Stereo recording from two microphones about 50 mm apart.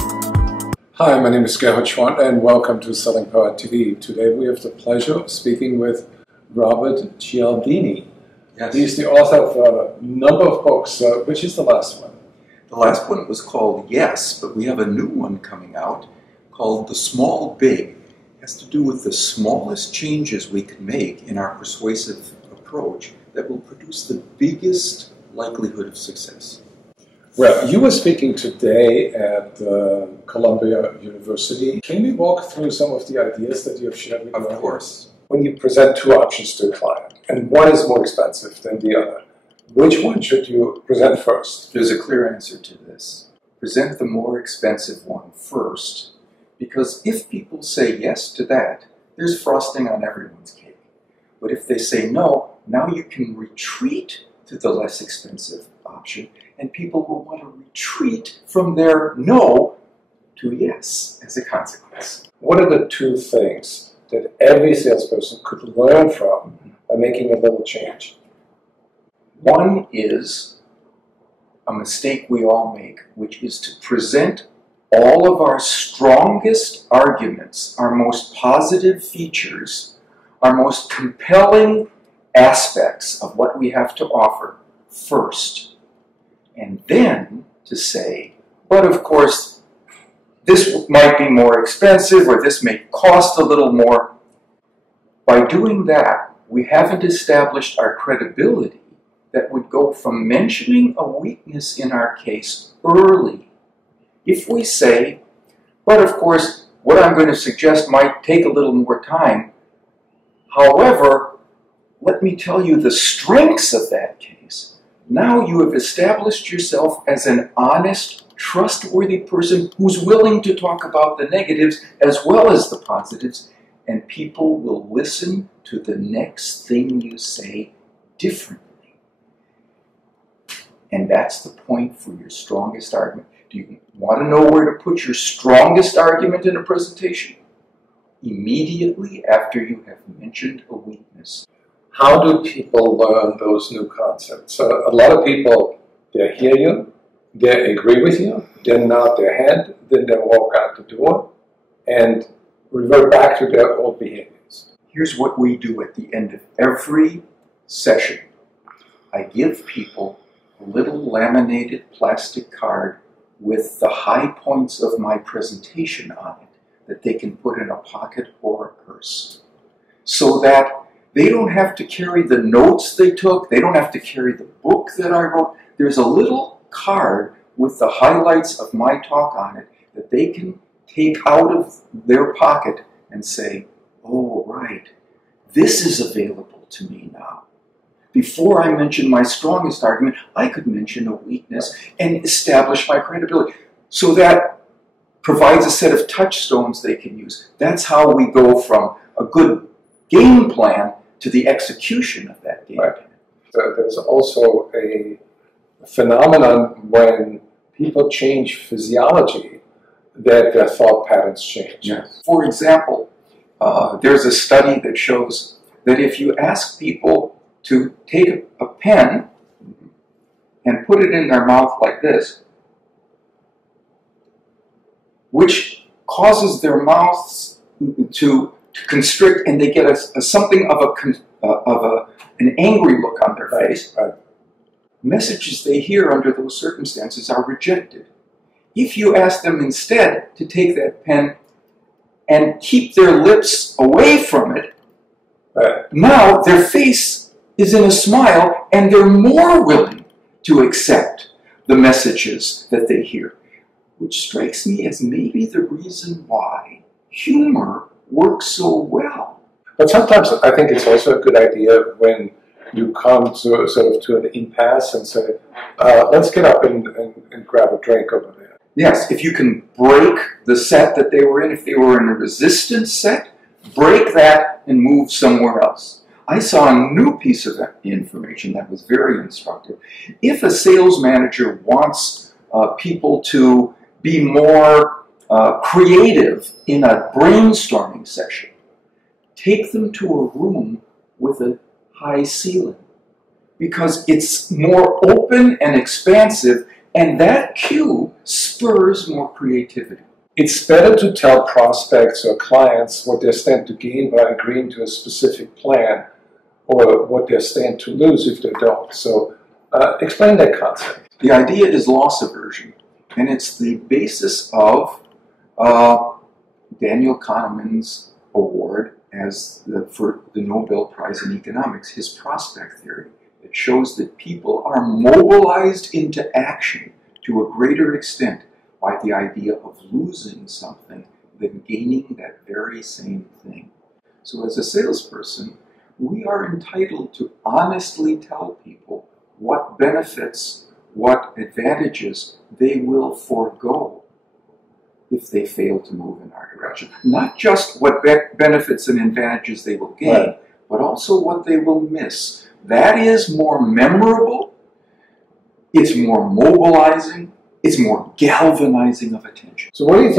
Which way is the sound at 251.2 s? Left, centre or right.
Centre.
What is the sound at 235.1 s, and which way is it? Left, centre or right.
Speech, centre.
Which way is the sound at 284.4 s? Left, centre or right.
Centre.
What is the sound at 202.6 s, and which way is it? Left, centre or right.
A man's voice, centre.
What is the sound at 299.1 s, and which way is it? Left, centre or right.
Speech, centre.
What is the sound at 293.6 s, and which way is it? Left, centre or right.
Speech, centre.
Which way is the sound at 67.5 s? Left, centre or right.
Centre.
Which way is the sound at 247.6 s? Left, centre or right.
Centre.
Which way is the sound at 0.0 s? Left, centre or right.
Centre.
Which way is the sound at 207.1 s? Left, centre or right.
Centre.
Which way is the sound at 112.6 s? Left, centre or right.
Centre.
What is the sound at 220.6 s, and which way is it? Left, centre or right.
A man's voice, centre.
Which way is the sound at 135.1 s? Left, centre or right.
Centre.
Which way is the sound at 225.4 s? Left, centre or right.
Centre.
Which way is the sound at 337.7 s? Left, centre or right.
Centre.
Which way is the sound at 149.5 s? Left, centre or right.
Centre.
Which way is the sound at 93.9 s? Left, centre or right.
Centre.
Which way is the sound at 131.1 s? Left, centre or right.
Centre.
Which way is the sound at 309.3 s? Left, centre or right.
Centre.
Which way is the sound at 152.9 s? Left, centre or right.
Centre.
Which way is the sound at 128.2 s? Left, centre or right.
Centre.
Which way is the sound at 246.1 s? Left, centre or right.
Centre.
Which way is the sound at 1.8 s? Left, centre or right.
Centre.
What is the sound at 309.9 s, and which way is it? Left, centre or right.
Speech, centre.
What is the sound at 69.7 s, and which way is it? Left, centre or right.
Speech, centre.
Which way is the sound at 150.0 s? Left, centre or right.
Centre.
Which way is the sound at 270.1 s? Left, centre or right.
Centre.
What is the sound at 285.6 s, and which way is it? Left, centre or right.
Speech, centre.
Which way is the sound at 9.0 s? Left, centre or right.
Centre.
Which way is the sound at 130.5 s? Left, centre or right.
Centre.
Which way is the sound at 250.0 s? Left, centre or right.
Centre.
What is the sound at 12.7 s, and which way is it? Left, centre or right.
Speech, centre.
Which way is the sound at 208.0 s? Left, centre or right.
Centre.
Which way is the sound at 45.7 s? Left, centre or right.
Centre.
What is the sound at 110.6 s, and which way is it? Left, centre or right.
A man's voice, centre.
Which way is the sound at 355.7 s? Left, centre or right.
Centre.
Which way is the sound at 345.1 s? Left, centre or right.
Centre.